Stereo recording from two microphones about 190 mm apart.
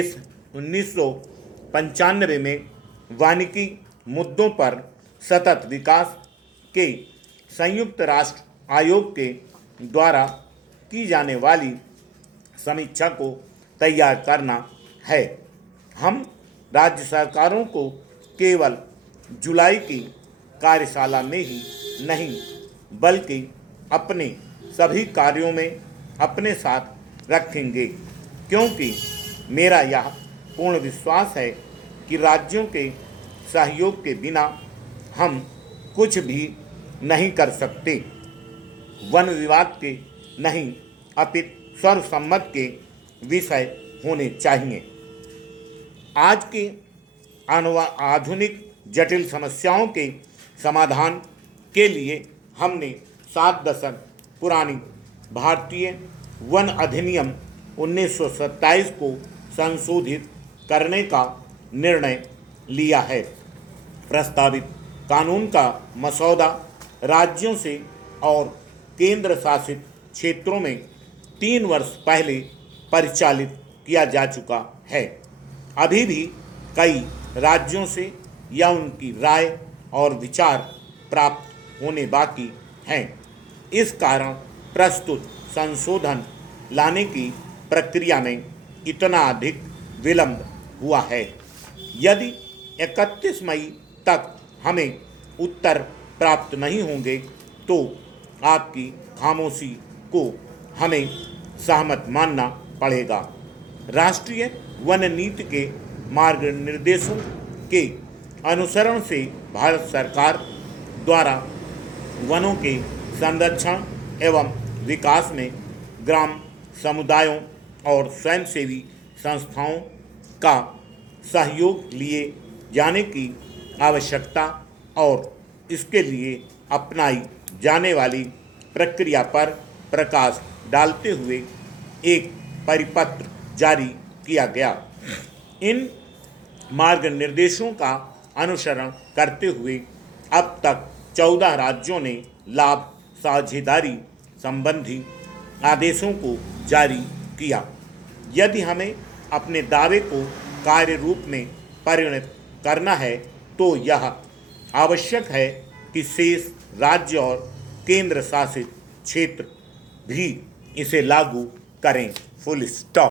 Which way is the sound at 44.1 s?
Centre (ahead or behind).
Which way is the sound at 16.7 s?
20° left (ahead or behind).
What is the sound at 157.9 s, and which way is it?
A man's voice, centre (ahead or behind).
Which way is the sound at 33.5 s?
20° left (ahead or behind).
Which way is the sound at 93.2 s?
Centre (ahead or behind).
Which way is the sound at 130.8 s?
20° left (ahead or behind).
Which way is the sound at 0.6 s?
20° left (ahead or behind).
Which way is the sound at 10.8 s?
20° left (ahead or behind).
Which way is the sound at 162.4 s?
25° left (ahead or behind).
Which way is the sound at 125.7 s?
Centre (ahead or behind).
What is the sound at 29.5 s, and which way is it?
Speech, 20° left (ahead or behind).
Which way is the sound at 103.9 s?
Centre (ahead or behind).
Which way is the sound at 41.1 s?
20° left (ahead or behind).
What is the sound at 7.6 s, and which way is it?
A man's voice, 20° left (ahead or behind).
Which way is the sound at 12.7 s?
20° left (ahead or behind).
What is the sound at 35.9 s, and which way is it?
Speech, 20° left (ahead or behind).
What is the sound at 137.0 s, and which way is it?
A man's voice, centre (ahead or behind).